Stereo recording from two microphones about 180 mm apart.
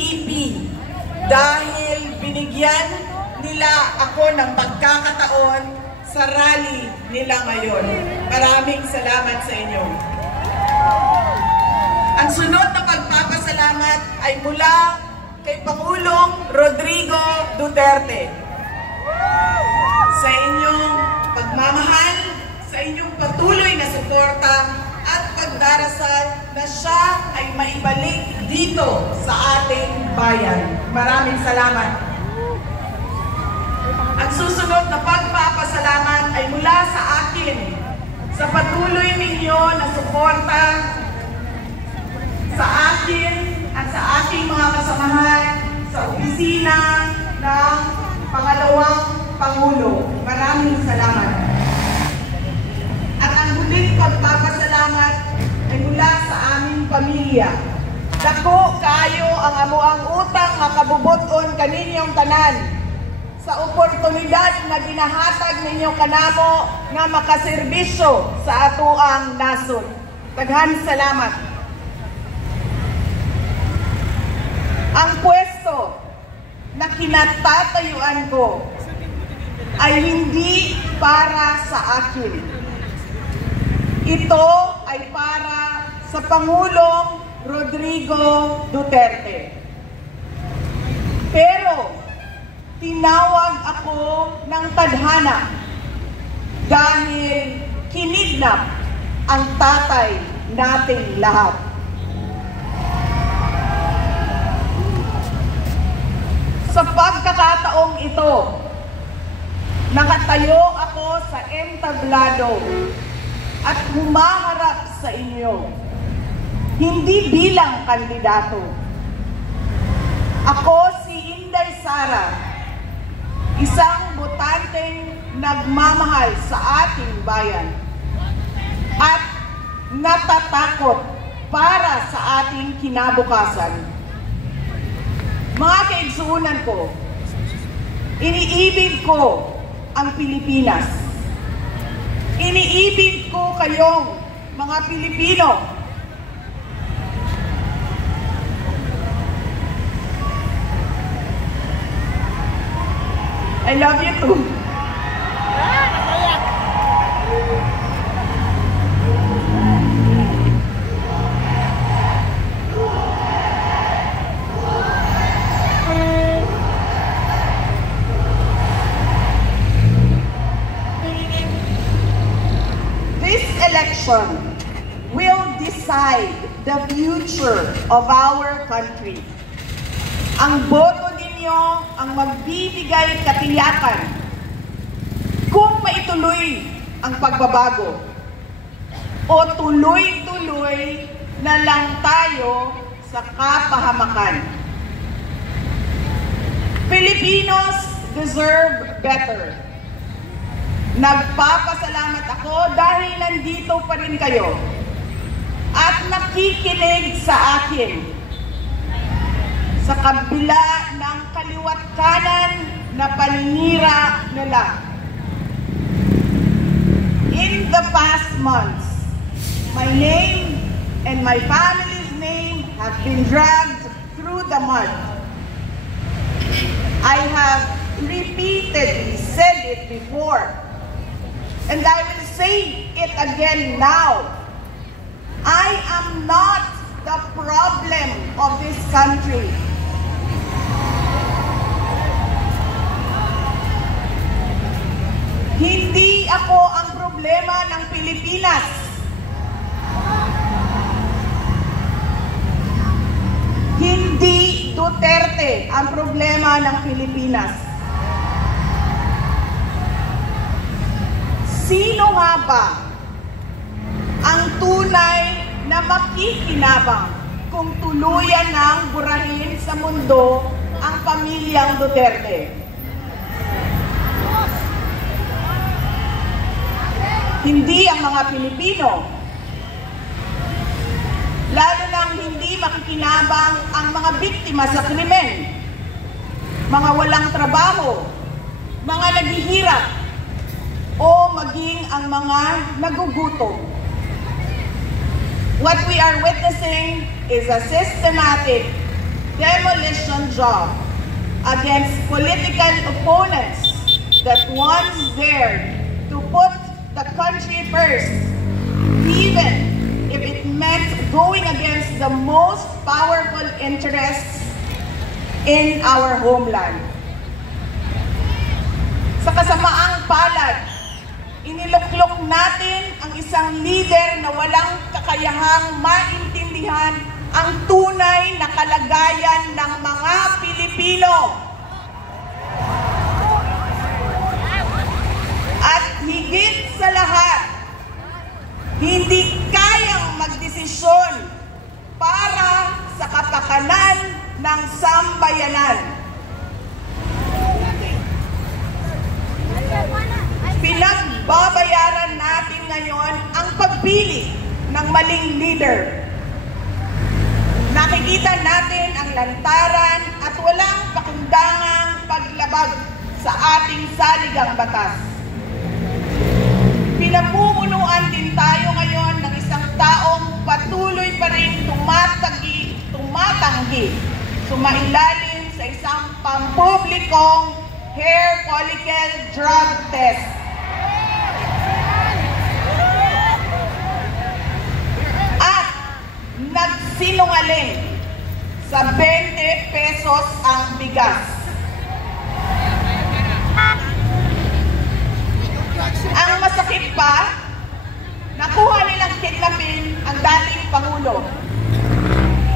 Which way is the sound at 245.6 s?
15° right (ahead or behind).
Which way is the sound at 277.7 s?
15° right (ahead or behind).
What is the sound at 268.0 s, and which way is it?
A woman's voice, 15° right (ahead or behind).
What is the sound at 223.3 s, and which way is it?
A woman's voice, 15° right (ahead or behind).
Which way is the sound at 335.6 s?
15° right (ahead or behind).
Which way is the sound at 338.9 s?
15° right (ahead or behind).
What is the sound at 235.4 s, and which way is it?
A woman's voice, 15° right (ahead or behind).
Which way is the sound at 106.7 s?
5° right (ahead or behind).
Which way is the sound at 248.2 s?
15° right (ahead or behind).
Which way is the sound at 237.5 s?
15° right (ahead or behind).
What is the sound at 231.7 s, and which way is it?
A woman's voice, 15° right (ahead or behind).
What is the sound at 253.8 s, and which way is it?
Child singing, 15° right (ahead or behind).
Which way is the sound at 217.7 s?
15° right (ahead or behind).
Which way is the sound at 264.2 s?
20° right (ahead or behind).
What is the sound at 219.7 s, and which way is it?
A woman's voice, 15° right (ahead or behind).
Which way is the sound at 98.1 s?
20° right (ahead or behind).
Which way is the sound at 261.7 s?
15° right (ahead or behind).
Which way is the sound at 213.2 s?
45° right (ahead or behind).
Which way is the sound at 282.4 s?
15° right (ahead or behind).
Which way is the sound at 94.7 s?
10° right (ahead or behind).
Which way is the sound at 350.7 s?
20° right (ahead or behind).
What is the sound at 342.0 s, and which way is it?
Child singing, 15° right (ahead or behind).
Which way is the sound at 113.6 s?
10° right (ahead or behind).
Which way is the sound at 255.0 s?
15° right (ahead or behind).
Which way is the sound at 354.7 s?
20° right (ahead or behind).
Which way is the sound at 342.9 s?
20° right (ahead or behind).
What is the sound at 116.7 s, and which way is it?
A man's voice, 15° right (ahead or behind).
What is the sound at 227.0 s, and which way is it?
A woman's voice, 15° right (ahead or behind).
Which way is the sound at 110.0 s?
10° right (ahead or behind).